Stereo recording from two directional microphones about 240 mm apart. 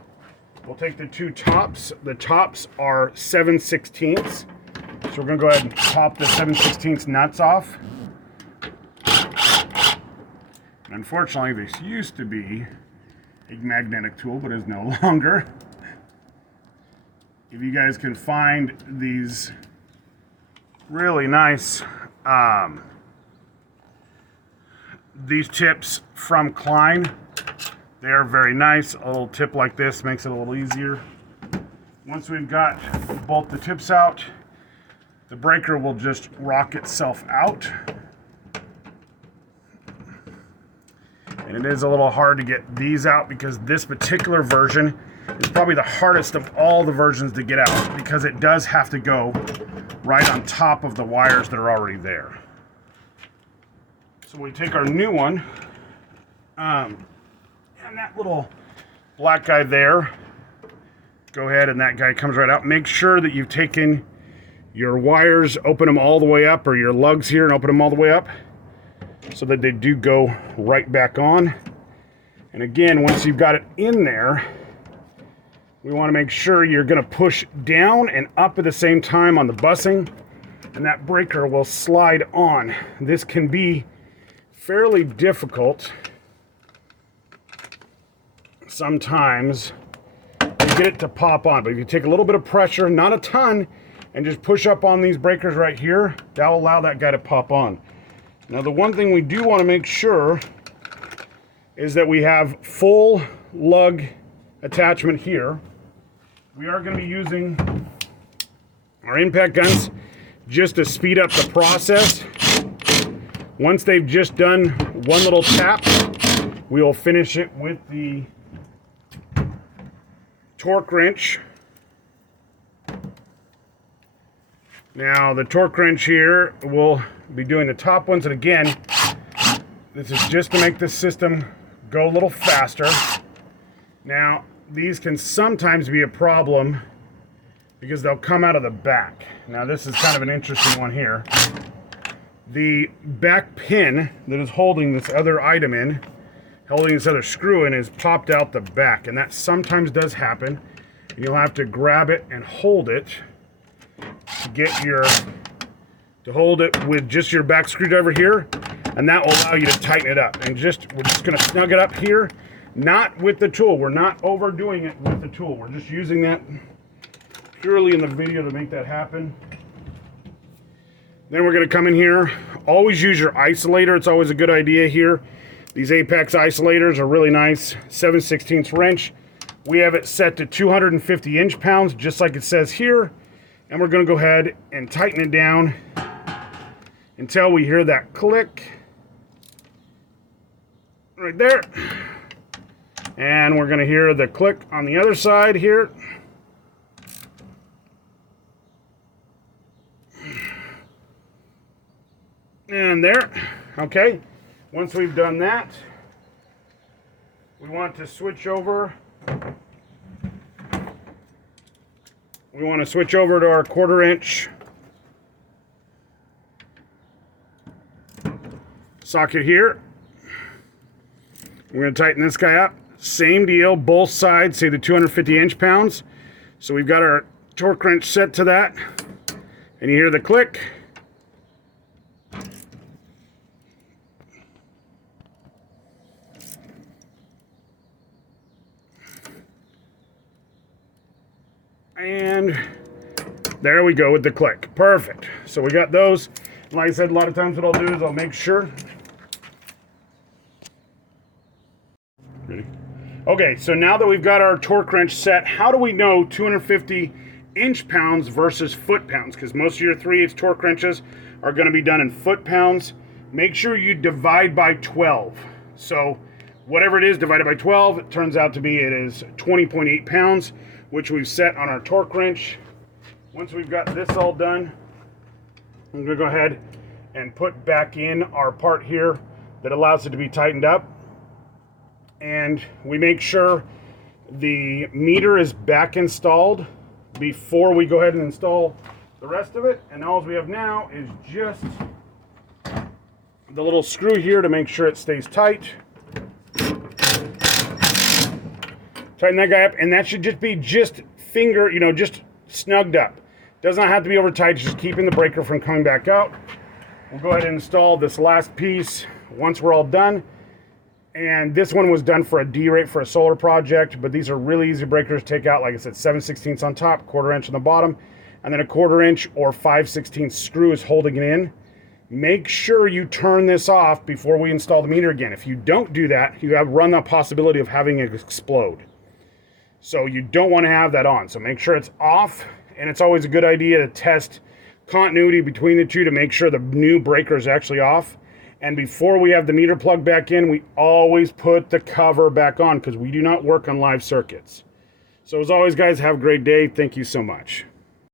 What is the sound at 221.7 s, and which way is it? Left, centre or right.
Speech, left.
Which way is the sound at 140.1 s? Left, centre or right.
Centre.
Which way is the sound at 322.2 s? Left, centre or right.
Left.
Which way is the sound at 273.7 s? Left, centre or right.
Left.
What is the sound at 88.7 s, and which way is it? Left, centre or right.
Speech, left.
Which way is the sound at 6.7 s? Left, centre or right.
Left.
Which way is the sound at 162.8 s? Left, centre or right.
Left.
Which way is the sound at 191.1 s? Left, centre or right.
Left.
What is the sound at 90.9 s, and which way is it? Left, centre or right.
Speech, left.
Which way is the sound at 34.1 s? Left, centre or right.
Left.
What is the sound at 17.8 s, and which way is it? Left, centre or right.
A man's voice, left.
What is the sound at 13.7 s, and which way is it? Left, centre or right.
A man's voice, left.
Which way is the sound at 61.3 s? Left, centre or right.
Left.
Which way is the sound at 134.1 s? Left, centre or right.
Left.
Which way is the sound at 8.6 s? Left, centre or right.
Centre.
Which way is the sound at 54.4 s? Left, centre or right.
Left.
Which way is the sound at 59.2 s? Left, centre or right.
Left.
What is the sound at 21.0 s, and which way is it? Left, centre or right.
Speech, left.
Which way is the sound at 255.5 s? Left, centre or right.
Left.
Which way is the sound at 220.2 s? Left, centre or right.
Left.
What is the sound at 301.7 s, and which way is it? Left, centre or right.
Speech, left.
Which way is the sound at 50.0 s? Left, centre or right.
Left.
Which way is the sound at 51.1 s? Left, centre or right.
Left.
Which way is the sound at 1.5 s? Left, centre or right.
Left.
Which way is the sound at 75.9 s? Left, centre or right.
Left.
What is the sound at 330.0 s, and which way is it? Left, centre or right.
Speech, left.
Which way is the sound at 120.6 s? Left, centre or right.
Left.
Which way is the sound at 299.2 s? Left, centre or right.
Left.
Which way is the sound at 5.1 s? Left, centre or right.
Left.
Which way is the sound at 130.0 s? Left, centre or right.
Left.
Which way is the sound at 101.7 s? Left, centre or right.
Left.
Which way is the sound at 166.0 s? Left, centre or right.
Left.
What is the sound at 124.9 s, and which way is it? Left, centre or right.
Speech, left.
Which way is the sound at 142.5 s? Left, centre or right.
Left.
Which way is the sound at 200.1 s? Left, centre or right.
Left.